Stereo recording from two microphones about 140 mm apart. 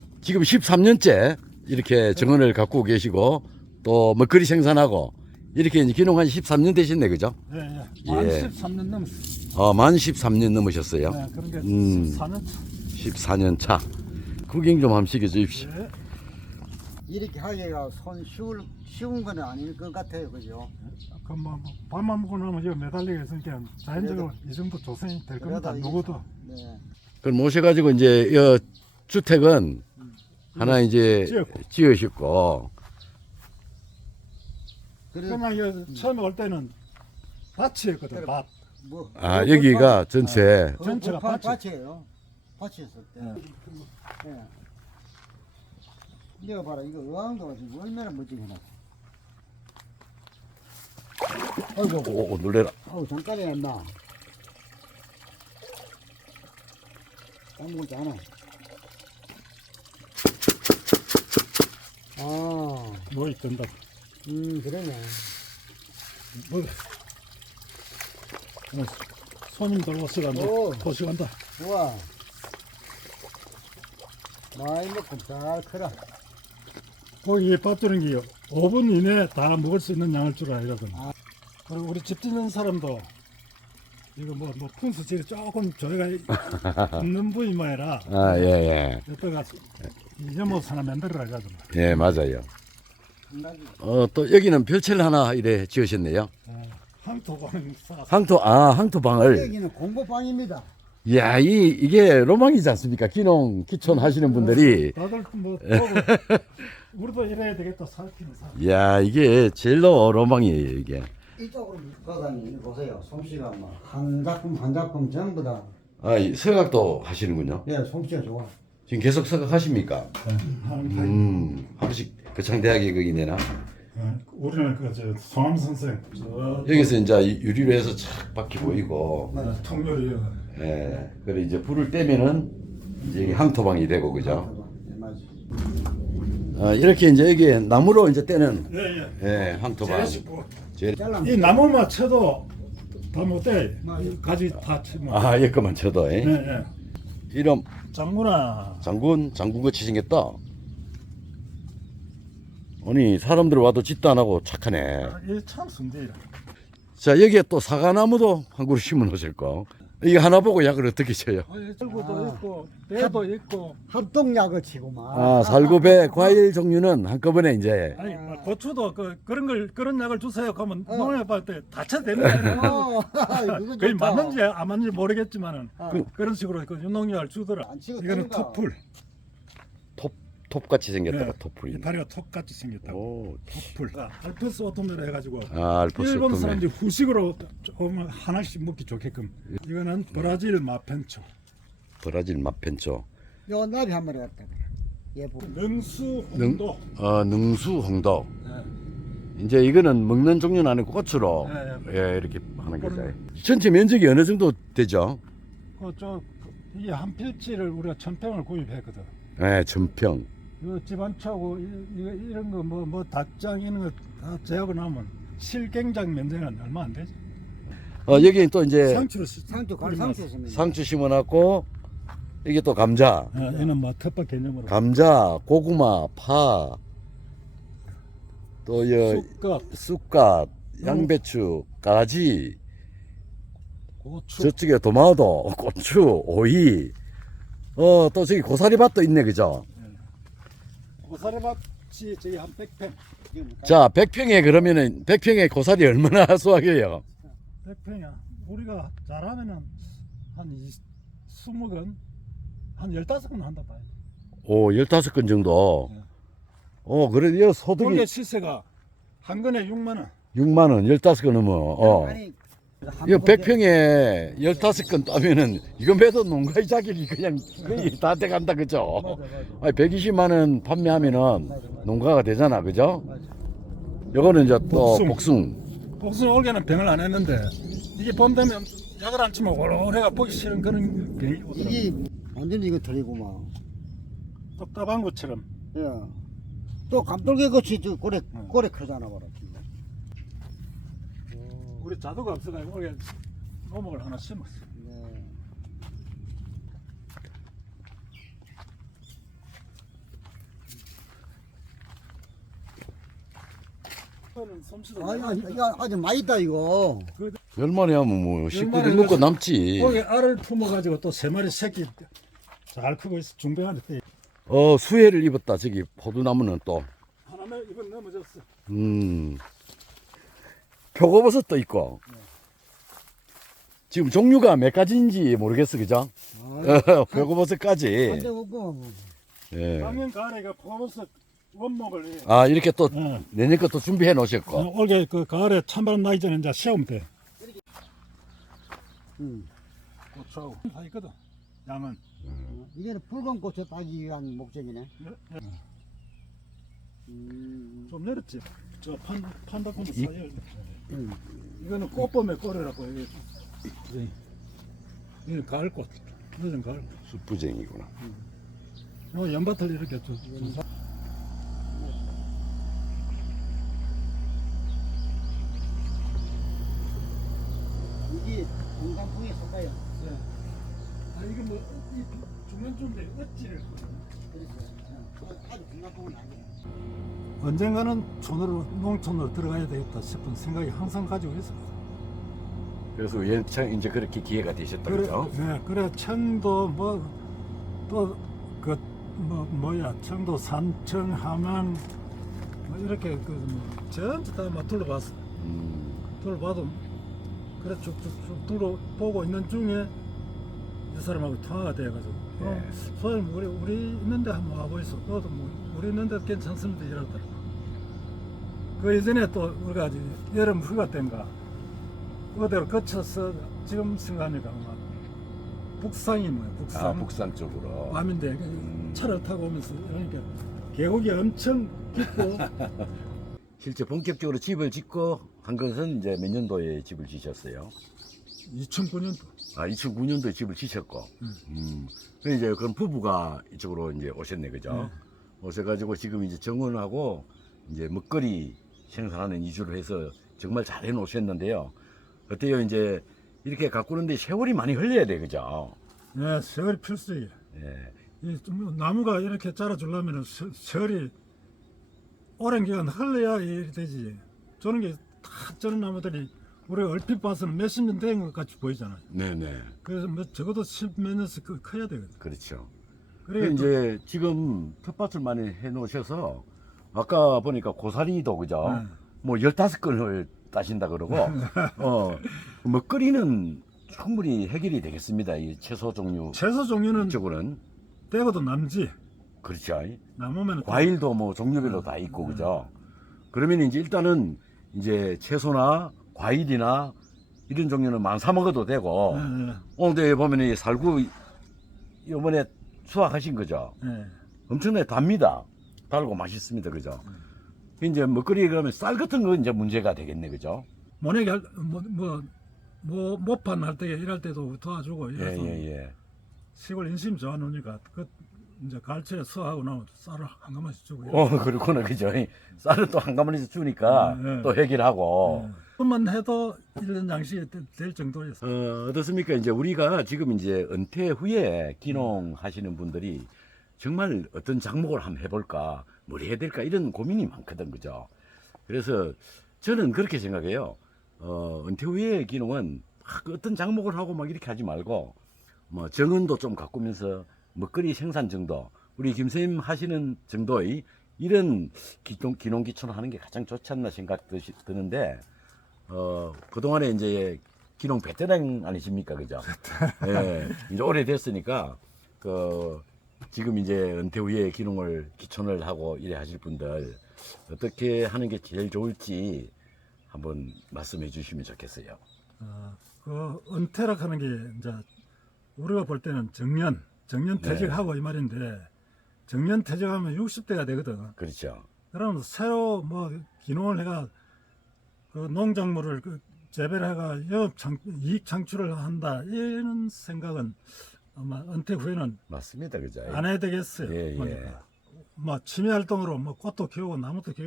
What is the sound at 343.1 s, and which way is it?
Speech, 45° left (ahead or behind).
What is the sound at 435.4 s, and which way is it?
A man's voice, 25° right (ahead or behind).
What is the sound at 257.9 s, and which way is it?
A man's voice, 90° right.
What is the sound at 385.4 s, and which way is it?
Speech, 15° left (ahead or behind).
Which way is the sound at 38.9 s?
10° right (ahead or behind).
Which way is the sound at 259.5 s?
90° right.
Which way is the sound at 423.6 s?
20° right (ahead or behind).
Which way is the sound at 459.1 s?
40° right (ahead or behind).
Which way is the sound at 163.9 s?
70° right (ahead or behind).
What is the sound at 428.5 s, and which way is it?
Speech, 20° left (ahead or behind).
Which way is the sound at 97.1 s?
70° left (ahead or behind).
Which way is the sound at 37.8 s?
90° left.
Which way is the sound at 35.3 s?
30° left (ahead or behind).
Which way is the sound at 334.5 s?
55° right (ahead or behind).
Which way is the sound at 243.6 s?
5° right (ahead or behind).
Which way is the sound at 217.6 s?
15° right (ahead or behind).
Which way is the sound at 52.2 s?
10° right (ahead or behind).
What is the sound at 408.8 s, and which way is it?
Speech, 10° left (ahead or behind).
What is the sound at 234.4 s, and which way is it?
Speech, 20° right (ahead or behind).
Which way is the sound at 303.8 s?
90° left.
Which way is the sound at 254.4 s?
10° right (ahead or behind).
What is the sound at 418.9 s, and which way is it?
Speech, 45° left (ahead or behind).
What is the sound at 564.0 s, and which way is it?
A man's voice, 15° left (ahead or behind).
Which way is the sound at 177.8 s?
55° left (ahead or behind).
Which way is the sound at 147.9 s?
45° right (ahead or behind).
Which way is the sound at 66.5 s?
90° left.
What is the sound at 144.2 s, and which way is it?
Speech, 75° right (ahead or behind).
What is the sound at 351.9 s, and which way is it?
Speech, 25° left (ahead or behind).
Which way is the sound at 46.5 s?
50° left (ahead or behind).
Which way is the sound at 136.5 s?
35° right (ahead or behind).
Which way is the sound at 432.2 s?
20° right (ahead or behind).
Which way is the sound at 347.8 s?
70° left (ahead or behind).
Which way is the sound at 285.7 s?
70° right (ahead or behind).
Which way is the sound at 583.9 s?
25° right (ahead or behind).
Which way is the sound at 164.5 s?
65° right (ahead or behind).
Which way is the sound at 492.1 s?
15° right (ahead or behind).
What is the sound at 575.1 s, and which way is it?
A man's voice, 15° left (ahead or behind).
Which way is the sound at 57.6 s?
90° left.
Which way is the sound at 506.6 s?
15° left (ahead or behind).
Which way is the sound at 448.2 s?
15° left (ahead or behind).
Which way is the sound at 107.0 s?
65° left (ahead or behind).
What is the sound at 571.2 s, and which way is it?
Speech, 15° right (ahead or behind).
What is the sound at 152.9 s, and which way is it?
Speech, 10° right (ahead or behind).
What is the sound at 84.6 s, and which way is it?
Speech, 75° left (ahead or behind).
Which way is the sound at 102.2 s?
15° left (ahead or behind).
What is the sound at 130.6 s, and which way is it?
Speech, 5° right (ahead or behind).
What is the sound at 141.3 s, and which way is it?
Speech, 85° right.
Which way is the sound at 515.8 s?
10° left (ahead or behind).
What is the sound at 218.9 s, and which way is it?
Speech, 90° left.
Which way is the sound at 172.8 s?
40° right (ahead or behind).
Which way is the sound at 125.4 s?
50° right (ahead or behind).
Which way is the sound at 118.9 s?
Centre (ahead or behind).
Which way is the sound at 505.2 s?
15° right (ahead or behind).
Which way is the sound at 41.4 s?
50° right (ahead or behind).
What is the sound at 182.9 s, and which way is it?
Speech, 15° right (ahead or behind).